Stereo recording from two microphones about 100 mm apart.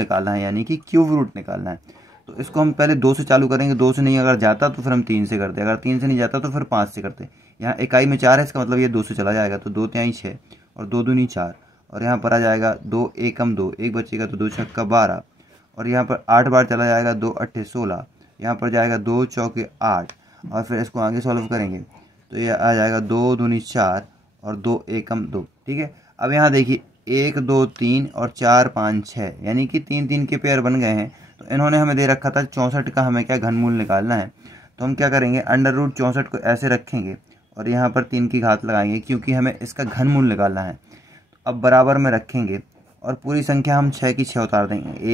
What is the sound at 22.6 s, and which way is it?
Speech, 40° right (ahead or behind).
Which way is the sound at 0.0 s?
35° right (ahead or behind).